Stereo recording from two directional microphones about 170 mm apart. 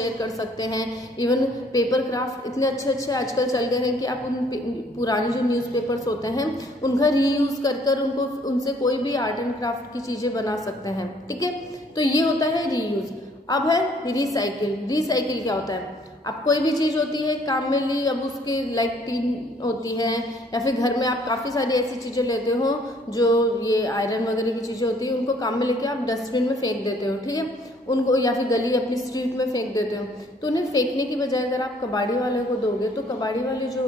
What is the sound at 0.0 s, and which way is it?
A woman's voice, 20° left (ahead or behind).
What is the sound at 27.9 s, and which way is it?
Speech, 20° left (ahead or behind).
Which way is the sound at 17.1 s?
20° left (ahead or behind).